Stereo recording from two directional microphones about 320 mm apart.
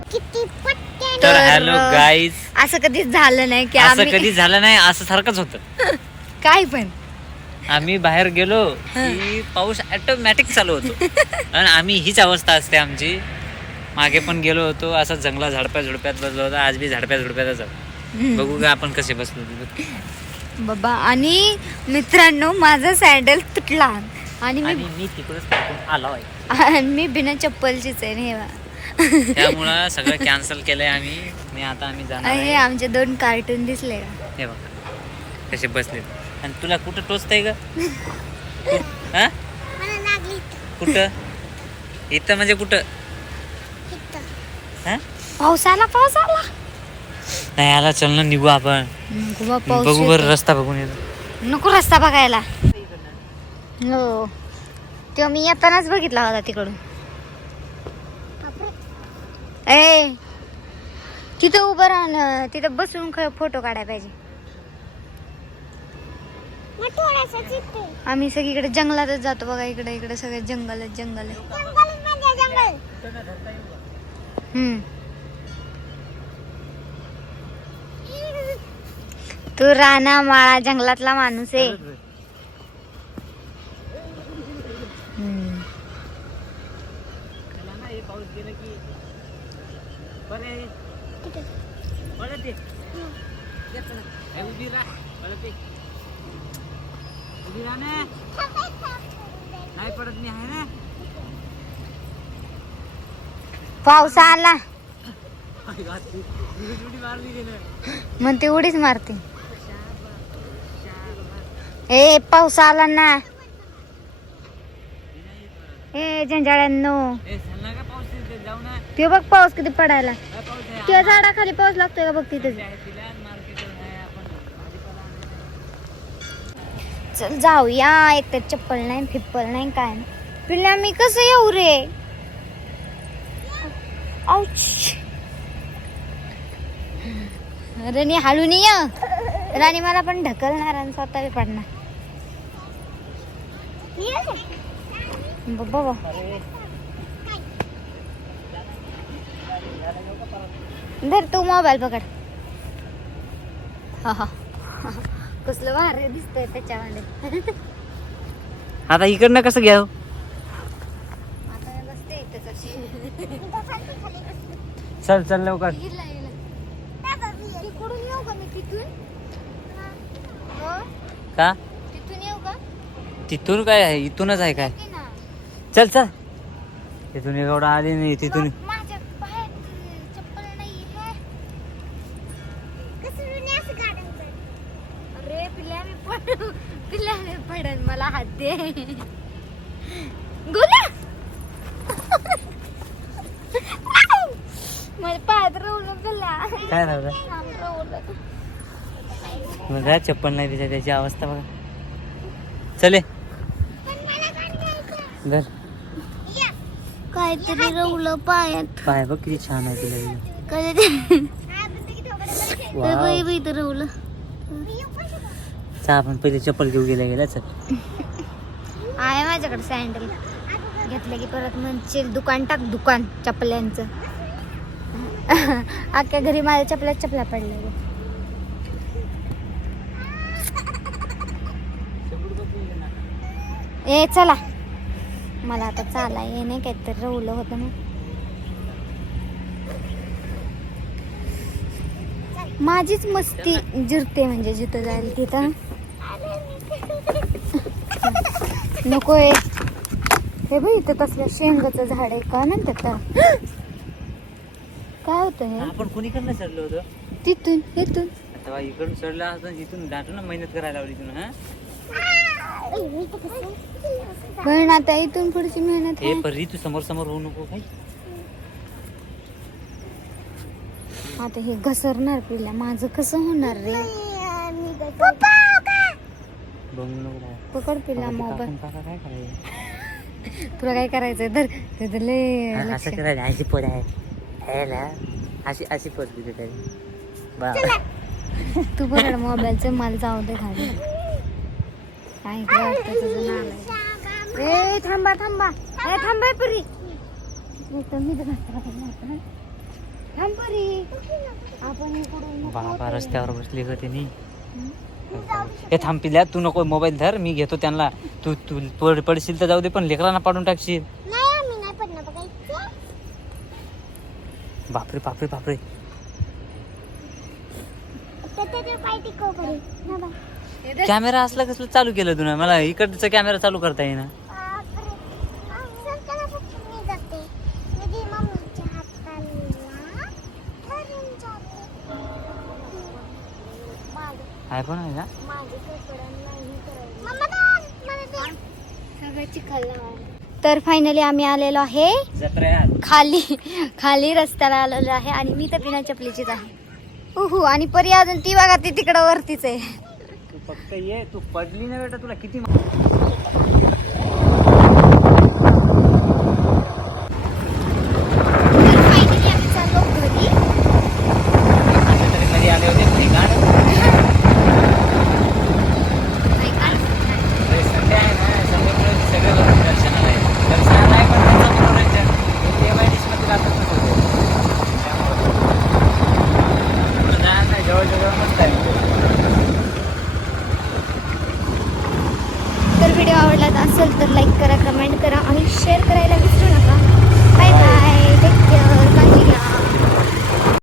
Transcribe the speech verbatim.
किती पटकन. तर हॅलो गाईज, असं कधीच झालं नाही की असं कधी झालं नाही, असं सारखंच होतं काय पण. आम्ही बाहेर गेलो की पाऊस ऑटोमॅटिक चालू होतो आणि आम्ही हीच अवस्था असते आमची. मागे पण गेलो होतो असं जंगला झाडप्या झुडप्यात बसलो होतो, आज बी झाडप्या झुडप्यातच आहोत. बघू का आपण कसे बसलो बाबा. आणि मित्रांनो, माझा सँडल तुटला आणि मी मी तिकडच आलो आहे. मी बिना चप्पलचीच आहे नाही, त्यामुळं सगळं कॅन्सल केलंय आम्ही. मी आता आम्ही जाणार. हे आमचे दोन कार्टून दिसले का, हे बघा कसे बसले. आणि तुला कुठं टोचतंय का? कुठं? इथं म्हणजे कुठं? पाऊस आला, पाऊस आला नाही आला. चल ना निघू आपण, बघू बरं रस्ता बघून येतो. नको रस्ता बघायला. हो, तेव्हा मी येतानाच बघितला होता तिकडून. ए तिथं उभं राहणं, तिथं बसून फोटो काढायला पाहिजे. आम्ही सगळीकडे जंगलातच जातो बघा. इकडे इकडे सगळे जंगलच जंगल आहे. हम्म तू राणा माळा जंगलातला माणूस आहे. पाऊस आला मग ती उडीच मारते. ए पाऊस आला ना. ए जंजाळ्यांनो, ते बघ पाऊस किती पडायला. त्या झाडाखाली पाऊस लागतोय का बघ तिथे. चल जाऊया. एक तर चप्पल नाही, फिप्पल नाही, काय नाही. पिल्ला मी कसं येऊ रे. राणी हालून ये. राणी मला पण ढकलणार आणि स्वतः पडणार. बाबा धर तू मोबाईल पकड. हा हा कसलं भारी दिसतंय त्याच्यामध्ये. आता इकडनं कसं घ्याव. आता मी बसते इथेच अशी. चल चल लवकर. तिकडून येऊ का मी? तिथून का? तिथून येऊ का? तिथून काय आहे, इथूनच आहे काय. चल चल. तिथून एवढा आली नाही. तिथून माझ्या पायात चप्पल नाही आहे. कसं असं काढायचं. अरे पिल्या मी पड पिल्या मी पडन, मला हात दे. गोला माझ्या पायात रवलं. काय झालं? बघा चप्पल नाही तिच्या, त्याची अवस्था बघा. चले धर काहीतरी रवलं पायात. पाय बघ किती छान आहे तिला. रवलं चा आपण पहिले चप्पल घेऊ गेल्या गेला. चल आहे माझ्याकडे सँडल घेतलं की परत म्हणजे दुकान टाक दुकान चपल्यांचं. अख्ख्या घरी माझ्या चपल्या चपल्या पडल्या. ए चला मला आता चाला ये नाही काहीतरी रवलं होतं ना. माझीच मस्ती जिरते म्हणजे जिथं जाईल तिथं. नको आहे हे बाई इथं कसलं शेंगाचं झाड आहे का ना त्यात. काय होतं हे. आपण कोणीकडनं चढलो होतो तिथून इथून. आता इकडून चढला असं इथून दाटून ना मेहनत करायला लावली तिथून. हा पण आता इथून पुढची मेहनत हे परी तू समोर समोर होऊ नको भाई. आता हे घसरणार पिल्या माझं कसं होणार रे. पकड पिला मोबाईल. काय करायचं तुला काय करायचंय धर. असं करायचं अशी पोड आहे अशी अशी पोड तिथे तू पकड मोबाईलचं मला जाऊ दे खाली. काय तुझं नाव ए थांबा थांबा ए थांबा परी. थांब परी आपण बाबा रस्त्यावर बसली का त्यांनी. हे थांब पिल्या तू नको मोबाईल धर मी घेतो त्यांना. तू तू पडशील तर जाऊ दे पण लेकरांना पाडून टाकशील. बापरे बापरे बापरे. कॅमेरा असला कसलं चालू केलं तुला. मला इकडचा कॅमेरा चालू करता येईना. आयफोन आहे का तर फायनली आम्ही आलेलो आहे खाली खाली रस्त्याला आलेलो आहे. आणि मी तर बिना चपलीचीच आहे. उहू आणि परी अजून ती बघा ती तिकडं वरतीच आहे. तू फक्त ये तू पडली ना बेटा तुला किती. तर व्हिडिओ आवडला असेल तर लाईक करा, कमेंट करा आणि शेअर करायला विसरू नका. Bye bye.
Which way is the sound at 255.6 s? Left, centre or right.
Centre.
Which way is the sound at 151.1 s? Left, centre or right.
Centre.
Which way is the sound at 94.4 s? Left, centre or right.
Centre.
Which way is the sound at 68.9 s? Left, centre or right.
Centre.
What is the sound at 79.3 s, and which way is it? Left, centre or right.
Speech, centre.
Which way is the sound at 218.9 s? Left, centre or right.
Centre.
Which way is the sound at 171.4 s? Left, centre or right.
Centre.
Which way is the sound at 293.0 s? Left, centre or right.
Centre.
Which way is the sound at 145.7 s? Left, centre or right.
Centre.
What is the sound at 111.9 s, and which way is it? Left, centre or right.
Speech, centre.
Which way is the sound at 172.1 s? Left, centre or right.
Centre.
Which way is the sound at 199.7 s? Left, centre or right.
Centre.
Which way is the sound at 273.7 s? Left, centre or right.
Centre.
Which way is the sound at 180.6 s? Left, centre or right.
Centre.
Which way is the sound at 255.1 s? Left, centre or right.
Centre.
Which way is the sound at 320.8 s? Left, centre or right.
Centre.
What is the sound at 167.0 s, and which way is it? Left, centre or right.
Vehicle, centre.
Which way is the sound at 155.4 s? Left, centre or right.
Centre.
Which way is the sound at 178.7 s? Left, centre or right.
Centre.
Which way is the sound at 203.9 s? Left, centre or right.
Right.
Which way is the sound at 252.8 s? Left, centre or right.
Centre.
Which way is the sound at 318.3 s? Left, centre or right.
Centre.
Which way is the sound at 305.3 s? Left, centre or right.
Centre.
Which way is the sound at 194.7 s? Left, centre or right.
Centre.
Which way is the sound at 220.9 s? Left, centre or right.
Centre.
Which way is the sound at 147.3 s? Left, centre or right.
Right.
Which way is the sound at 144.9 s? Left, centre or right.
Right.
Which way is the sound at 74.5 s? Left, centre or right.
Centre.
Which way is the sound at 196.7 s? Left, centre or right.
Centre.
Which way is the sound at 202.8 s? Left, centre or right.
Centre.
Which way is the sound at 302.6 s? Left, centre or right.
Centre.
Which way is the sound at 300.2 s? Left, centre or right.
Right.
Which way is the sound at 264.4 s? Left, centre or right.
Centre.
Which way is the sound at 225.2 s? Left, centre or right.
Centre.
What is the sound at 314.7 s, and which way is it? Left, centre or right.
Speech, centre.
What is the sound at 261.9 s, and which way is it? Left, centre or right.
Cat, centre.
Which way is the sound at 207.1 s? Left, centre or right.
Centre.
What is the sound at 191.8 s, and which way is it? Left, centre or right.
Dog, centre.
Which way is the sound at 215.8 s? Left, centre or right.
Centre.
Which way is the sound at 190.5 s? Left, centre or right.
Centre.